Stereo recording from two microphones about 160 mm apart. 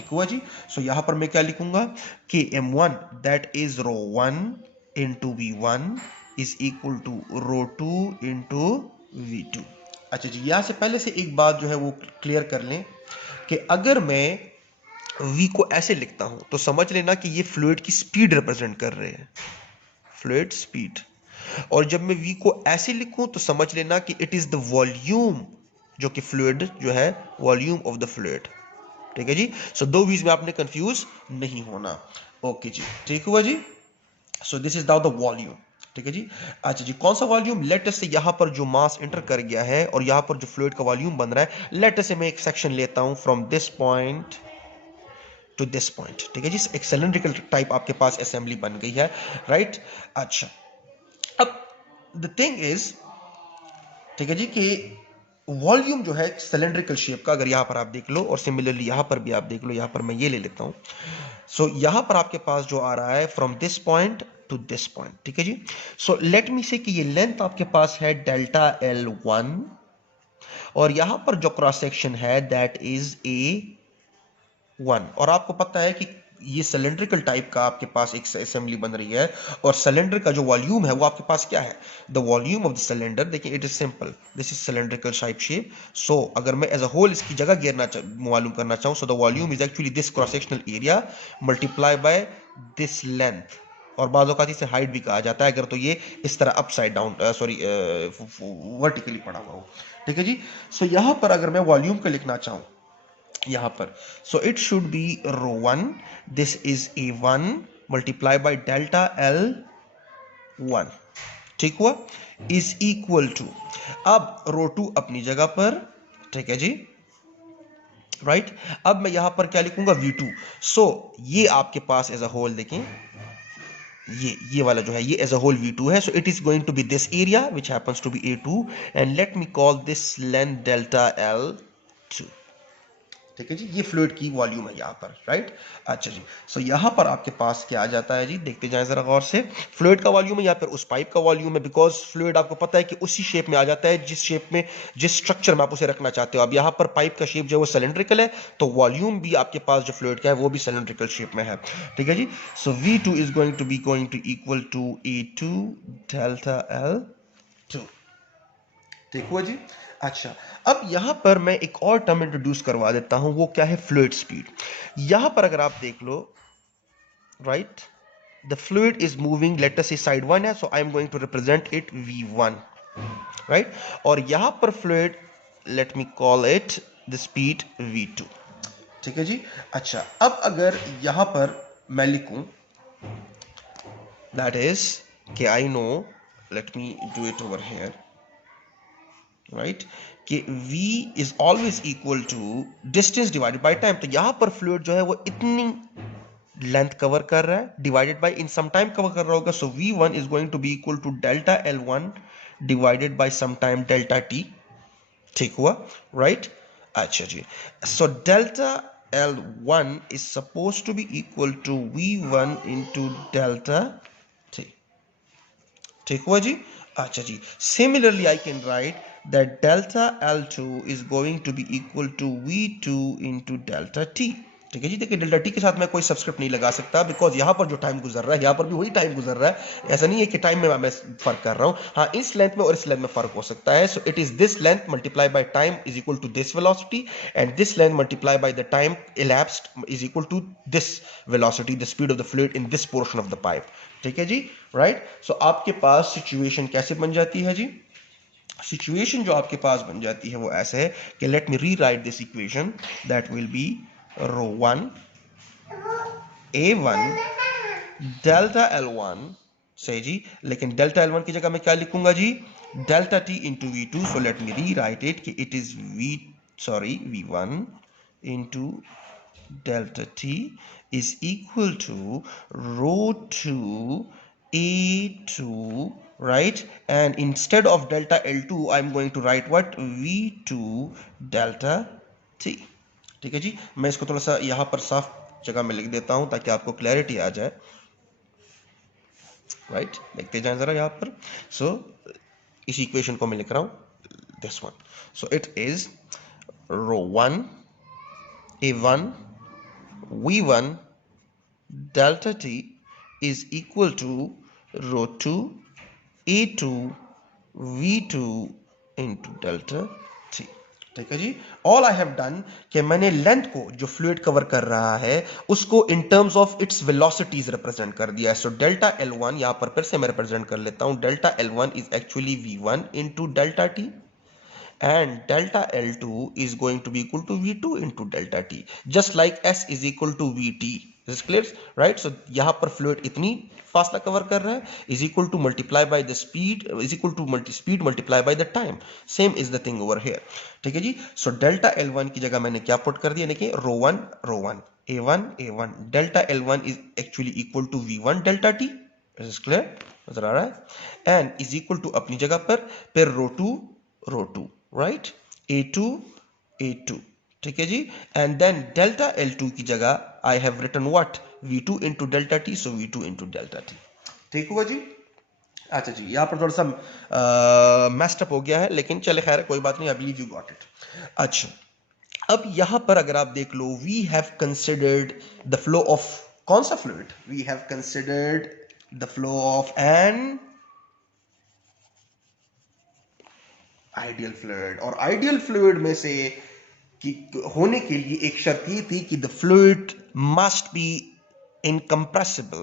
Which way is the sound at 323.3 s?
35° left (ahead or behind).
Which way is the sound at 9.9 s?
30° left (ahead or behind).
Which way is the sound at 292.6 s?
40° left (ahead or behind).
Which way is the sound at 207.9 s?
50° left (ahead or behind).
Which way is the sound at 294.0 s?
40° left (ahead or behind).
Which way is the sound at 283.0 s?
35° left (ahead or behind).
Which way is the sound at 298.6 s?
50° left (ahead or behind).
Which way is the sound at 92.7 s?
45° left (ahead or behind).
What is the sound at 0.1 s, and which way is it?
Speech, 30° left (ahead or behind).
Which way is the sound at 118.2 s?
45° left (ahead or behind).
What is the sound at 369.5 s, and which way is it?
A man's voice, 35° left (ahead or behind).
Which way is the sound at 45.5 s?
45° left (ahead or behind).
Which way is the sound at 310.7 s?
30° left (ahead or behind).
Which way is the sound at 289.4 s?
45° left (ahead or behind).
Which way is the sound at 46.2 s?
45° left (ahead or behind).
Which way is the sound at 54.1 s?
35° left (ahead or behind).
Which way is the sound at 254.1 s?
50° left (ahead or behind).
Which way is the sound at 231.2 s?
35° left (ahead or behind).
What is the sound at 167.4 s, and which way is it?
Speech, 50° left (ahead or behind).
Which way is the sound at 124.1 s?
45° left (ahead or behind).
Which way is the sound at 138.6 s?
45° left (ahead or behind).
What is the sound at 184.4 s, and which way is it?
Speech, 40° left (ahead or behind).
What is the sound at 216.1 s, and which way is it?
Speech, 45° left (ahead or behind).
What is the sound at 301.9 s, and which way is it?
Speech, 50° left (ahead or behind).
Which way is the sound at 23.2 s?
60° left (ahead or behind).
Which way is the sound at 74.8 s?
45° left (ahead or behind).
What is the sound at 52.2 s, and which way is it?
Speech, 40° left (ahead or behind).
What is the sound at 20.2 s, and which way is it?
Speech, 55° left (ahead or behind).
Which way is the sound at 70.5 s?
45° left (ahead or behind).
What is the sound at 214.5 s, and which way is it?
Speech, 30° left (ahead or behind).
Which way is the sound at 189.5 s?
45° left (ahead or behind).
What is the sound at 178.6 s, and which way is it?
Speech, 25° left (ahead or behind).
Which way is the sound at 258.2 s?
45° left (ahead or behind).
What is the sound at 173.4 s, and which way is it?
Speech, 45° left (ahead or behind).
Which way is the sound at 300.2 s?
50° left (ahead or behind).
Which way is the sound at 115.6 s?
45° left (ahead or behind).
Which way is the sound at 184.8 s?
50° left (ahead or behind).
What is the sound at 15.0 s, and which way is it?
Speech, 55° left (ahead or behind).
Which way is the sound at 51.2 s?
35° left (ahead or behind).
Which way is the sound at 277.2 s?
45° left (ahead or behind).